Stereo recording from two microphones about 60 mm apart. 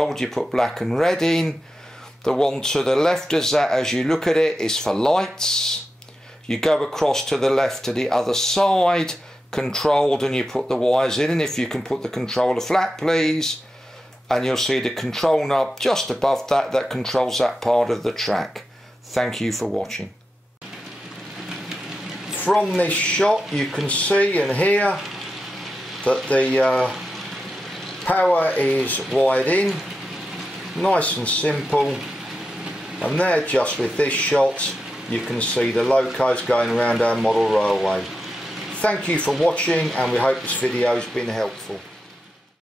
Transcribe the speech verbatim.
You put black and red in. The one to the left of that, as you look at it, is for lights. You go across to the left to the other side, controlled, and you put the wires in. And if you can put the controller flat, please. And you'll see the control knob just above that, that controls that part of the track. Thank you for watching. From this shot you can see and hear that the uh, power is wired in. Nice and simple, and there, just with this shot, you can see the locos going around our model railway. Thank you for watching, and we hope this video has been helpful.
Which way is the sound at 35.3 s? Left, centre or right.
Centre.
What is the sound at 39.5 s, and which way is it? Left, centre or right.
Speech, centre.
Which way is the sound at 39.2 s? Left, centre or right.
Centre.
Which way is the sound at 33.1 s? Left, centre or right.
Left.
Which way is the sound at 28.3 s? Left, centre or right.
Left.